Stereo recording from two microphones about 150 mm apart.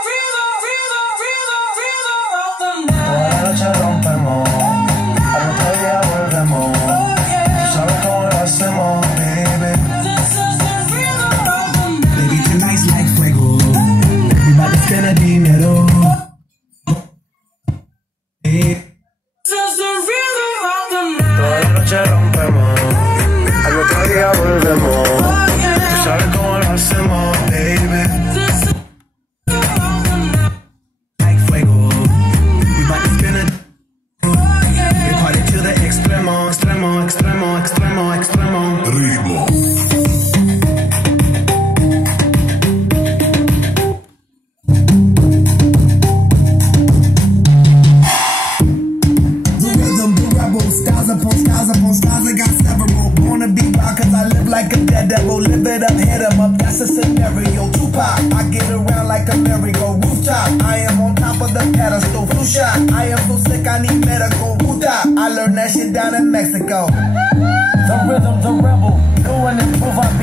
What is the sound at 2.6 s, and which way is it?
Music, 5° left (ahead or behind).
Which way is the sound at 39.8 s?
15° right (ahead or behind).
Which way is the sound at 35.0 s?
25° left (ahead or behind).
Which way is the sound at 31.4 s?
5° right (ahead or behind).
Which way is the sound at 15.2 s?
Centre (ahead or behind).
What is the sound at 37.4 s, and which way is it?
Music, 25° left (ahead or behind).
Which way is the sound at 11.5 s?
25° left (ahead or behind).